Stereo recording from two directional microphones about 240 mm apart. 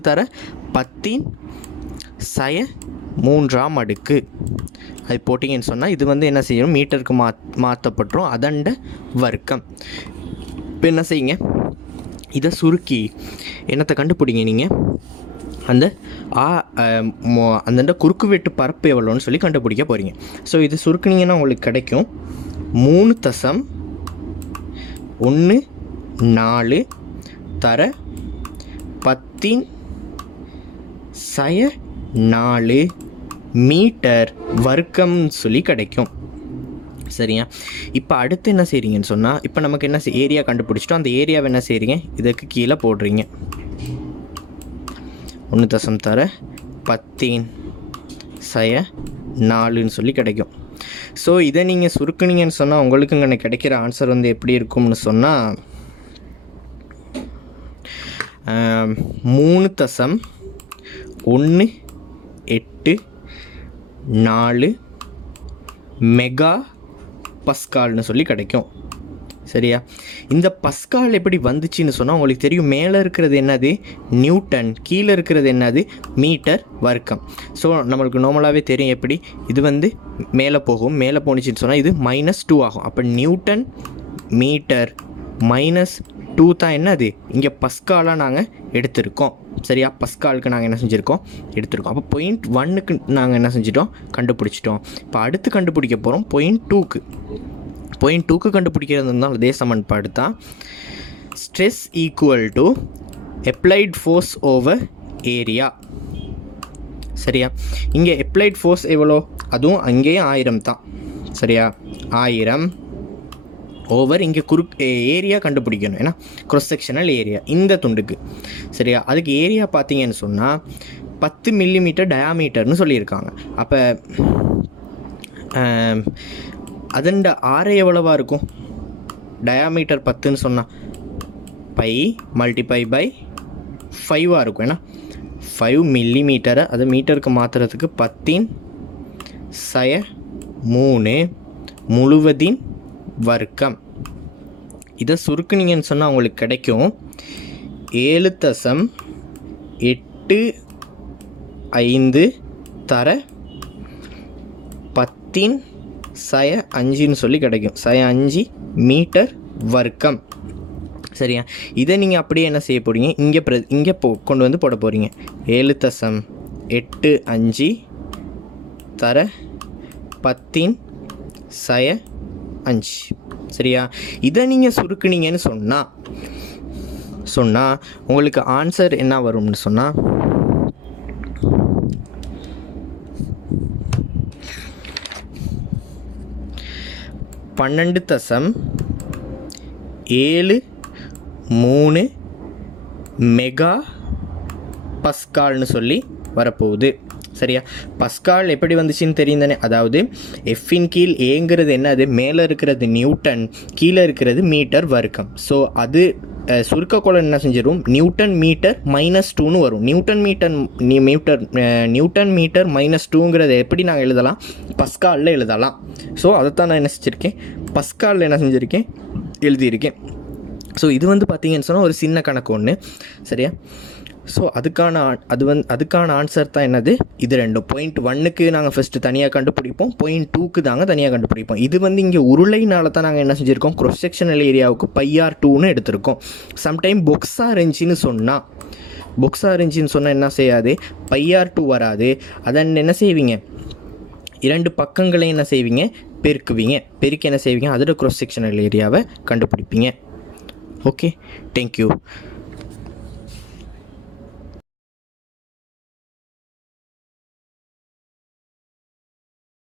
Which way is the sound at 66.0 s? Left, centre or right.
Left.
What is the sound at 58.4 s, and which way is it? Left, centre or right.
Speech, left.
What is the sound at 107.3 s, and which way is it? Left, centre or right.
Speech, left.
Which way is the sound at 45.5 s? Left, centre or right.
Left.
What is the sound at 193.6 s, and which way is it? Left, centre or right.
Speech, left.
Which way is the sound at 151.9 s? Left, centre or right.
Left.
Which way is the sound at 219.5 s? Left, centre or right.
Left.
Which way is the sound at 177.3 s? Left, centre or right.
Left.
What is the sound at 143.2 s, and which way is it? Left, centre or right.
Speech, left.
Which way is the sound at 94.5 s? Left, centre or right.
Left.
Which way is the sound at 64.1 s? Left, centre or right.
Left.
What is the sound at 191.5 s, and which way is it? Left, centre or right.
Speech, left.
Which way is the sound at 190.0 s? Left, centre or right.
Left.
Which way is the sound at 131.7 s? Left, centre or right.
Left.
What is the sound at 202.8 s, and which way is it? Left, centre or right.
Speech, left.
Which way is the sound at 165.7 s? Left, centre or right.
Left.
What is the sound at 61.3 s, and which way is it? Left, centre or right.
Speech, left.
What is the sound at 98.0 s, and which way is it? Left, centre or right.
Speech, left.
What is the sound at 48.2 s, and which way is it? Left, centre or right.
Tick-tock, left.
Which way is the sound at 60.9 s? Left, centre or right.
Left.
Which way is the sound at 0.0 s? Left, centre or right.
Left.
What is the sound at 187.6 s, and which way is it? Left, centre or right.
Speech, left.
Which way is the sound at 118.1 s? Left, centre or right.
Left.